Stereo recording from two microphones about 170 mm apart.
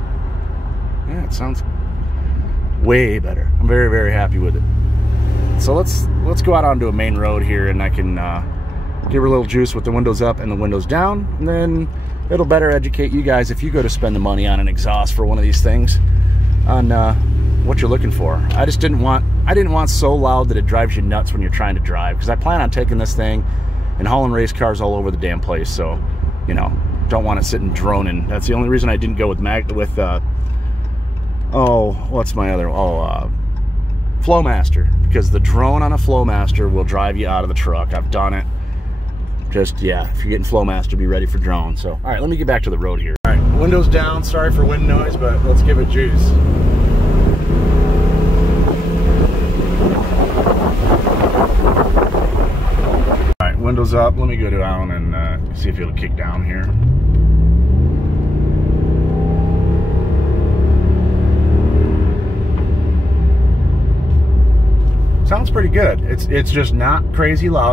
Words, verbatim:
Yeah, it sounds way better. I'm very, very happy with it. So let's let's go out onto a main road here, and I can uh, give her a little juice with the windows up and the windows down, and then it'll better educate you guys if you go to spend the money on an exhaust for one of these things on uh, what you're looking for. I just didn't want I didn't want so loud that it drives you nuts when you're trying to drive, because I plan on taking this thing and hauling race cars all over the damn place. So, you know, don't want it sitting droning. That's the only reason I didn't go with mag with uh, oh, what's my other oh uh, Flowmaster, because the drone on a Flowmaster will drive you out of the truck. I've done it. Just, yeah, if you're getting Flowmaster, be ready for drone. So, all right, let me get back to the road here. All right, windows down. Sorry for wind noise, but let's give it juice. All right, windows up. Let me go down and uh, see if it'll kick down here. Sounds pretty good. It's it's just not crazy loud.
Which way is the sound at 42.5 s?
Centre (ahead or behind).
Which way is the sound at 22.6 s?
5° right (ahead or behind).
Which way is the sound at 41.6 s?
25° right (ahead or behind).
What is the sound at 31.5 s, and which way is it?
Speech, 15° left (ahead or behind).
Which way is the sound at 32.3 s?
Centre (ahead or behind).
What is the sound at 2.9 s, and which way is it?
Speech, centre (ahead or behind).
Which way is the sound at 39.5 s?
15° right (ahead or behind).